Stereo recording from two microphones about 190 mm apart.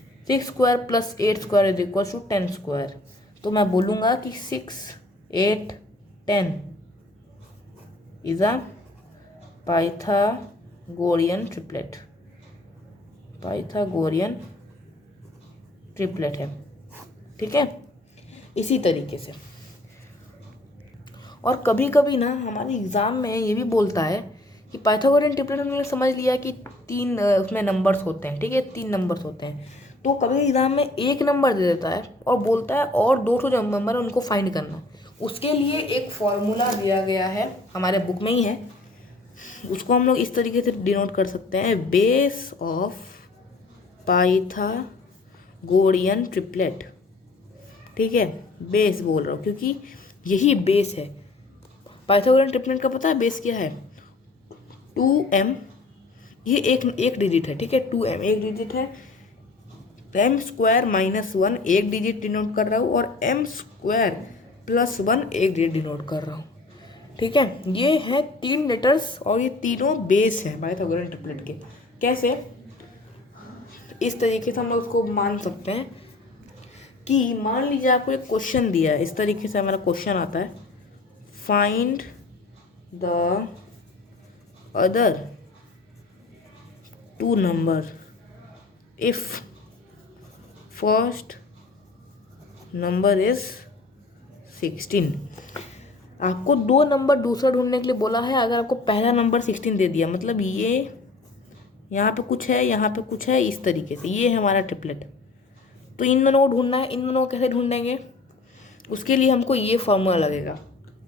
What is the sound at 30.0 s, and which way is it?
A woman's voice, 40° left (ahead or behind).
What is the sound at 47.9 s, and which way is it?
A woman's voice, 45° left (ahead or behind).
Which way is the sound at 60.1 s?
45° left (ahead or behind).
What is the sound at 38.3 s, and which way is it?
A woman's voice, 35° left (ahead or behind).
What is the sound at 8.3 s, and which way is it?
Speech, 20° left (ahead or behind).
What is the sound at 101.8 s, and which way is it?
A woman's voice, 45° left (ahead or behind).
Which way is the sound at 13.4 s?
20° left (ahead or behind).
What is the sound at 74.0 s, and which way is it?
A woman's voice, 40° left (ahead or behind).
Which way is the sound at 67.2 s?
25° left (ahead or behind).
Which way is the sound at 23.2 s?
20° left (ahead or behind).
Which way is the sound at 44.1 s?
45° left (ahead or behind).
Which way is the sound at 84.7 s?
45° left (ahead or behind).